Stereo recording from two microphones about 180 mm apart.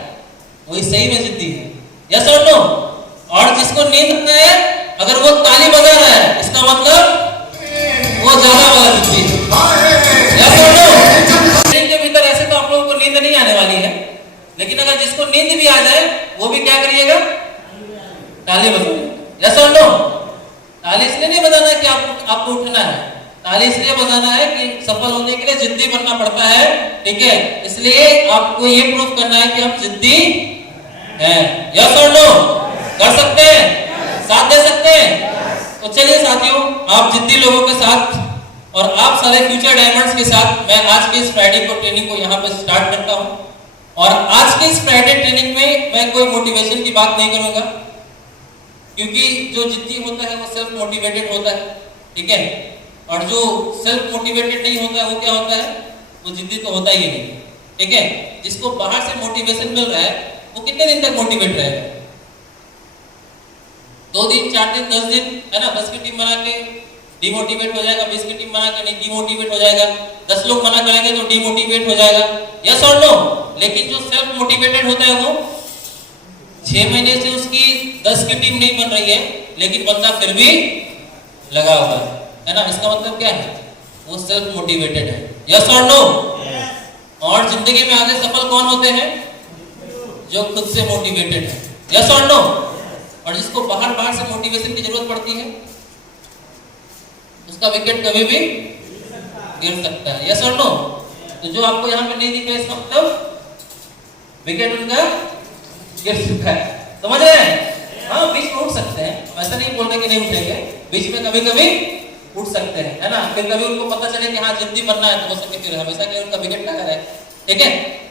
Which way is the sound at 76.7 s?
35° right (ahead or behind).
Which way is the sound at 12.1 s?
15° right (ahead or behind).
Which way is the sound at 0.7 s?
35° right (ahead or behind).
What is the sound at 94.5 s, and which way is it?
Speech, 30° right (ahead or behind).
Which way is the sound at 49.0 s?
25° right (ahead or behind).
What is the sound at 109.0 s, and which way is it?
Speech, 20° right (ahead or behind).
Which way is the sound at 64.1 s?
35° right (ahead or behind).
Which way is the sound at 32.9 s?
35° right (ahead or behind).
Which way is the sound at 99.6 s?
30° right (ahead or behind).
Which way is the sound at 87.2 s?
30° right (ahead or behind).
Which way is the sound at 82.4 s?
30° right (ahead or behind).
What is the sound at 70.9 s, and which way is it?
A man's voice, 35° right (ahead or behind).